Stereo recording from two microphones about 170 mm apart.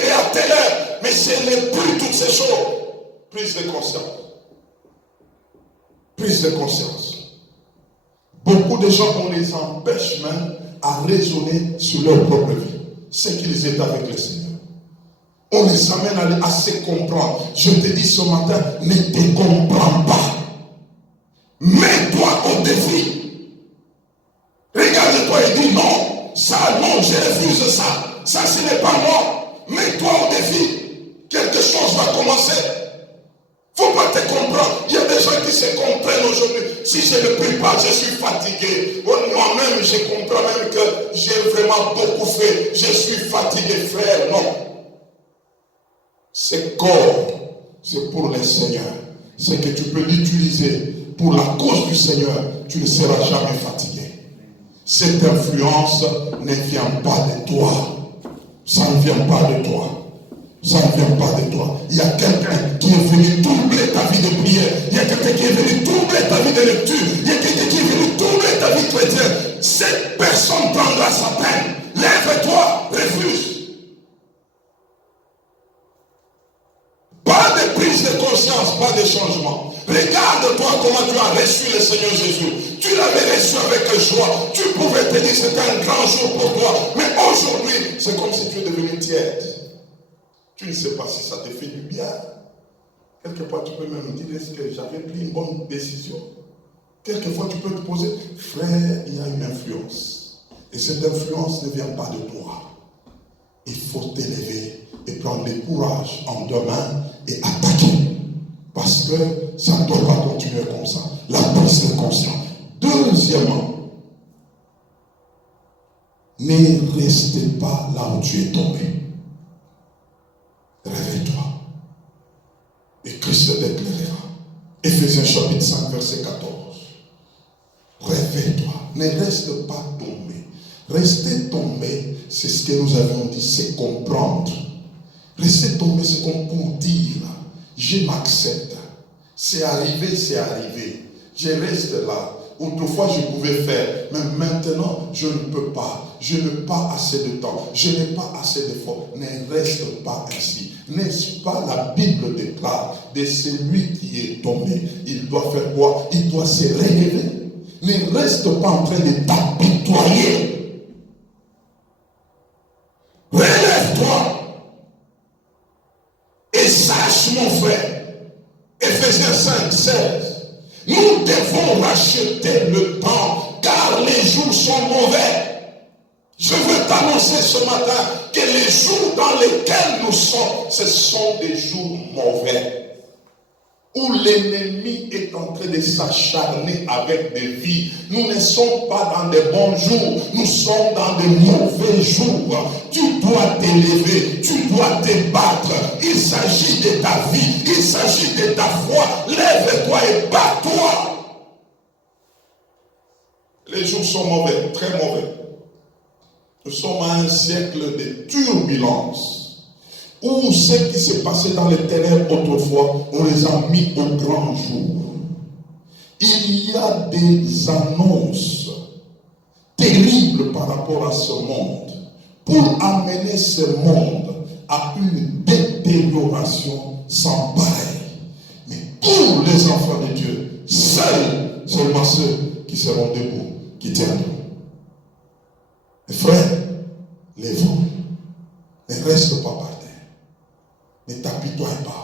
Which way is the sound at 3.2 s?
40° right (ahead or behind).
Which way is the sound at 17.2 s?
40° right (ahead or behind).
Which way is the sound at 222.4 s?
40° right (ahead or behind).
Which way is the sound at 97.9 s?
40° right (ahead or behind).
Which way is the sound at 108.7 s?
40° right (ahead or behind).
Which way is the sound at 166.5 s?
40° right (ahead or behind).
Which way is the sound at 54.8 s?
40° right (ahead or behind).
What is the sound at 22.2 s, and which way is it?
Music, 40° right (ahead or behind).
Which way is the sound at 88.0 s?
40° right (ahead or behind).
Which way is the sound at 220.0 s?
40° right (ahead or behind).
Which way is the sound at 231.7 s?
40° right (ahead or behind).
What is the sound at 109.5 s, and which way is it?
Music, 40° right (ahead or behind).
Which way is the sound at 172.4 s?
40° right (ahead or behind).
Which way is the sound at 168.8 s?
40° right (ahead or behind).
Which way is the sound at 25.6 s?
40° right (ahead or behind).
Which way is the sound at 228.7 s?
40° right (ahead or behind).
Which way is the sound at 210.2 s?
40° right (ahead or behind).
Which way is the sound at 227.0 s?
40° right (ahead or behind).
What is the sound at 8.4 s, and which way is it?
Speech, 40° right (ahead or behind).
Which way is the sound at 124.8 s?
40° right (ahead or behind).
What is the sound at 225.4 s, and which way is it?
Music, 40° right (ahead or behind).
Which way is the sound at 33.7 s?
40° right (ahead or behind).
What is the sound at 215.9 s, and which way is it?
A man's voice, 40° right (ahead or behind).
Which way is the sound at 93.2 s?
40° right (ahead or behind).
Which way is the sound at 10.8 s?
40° right (ahead or behind).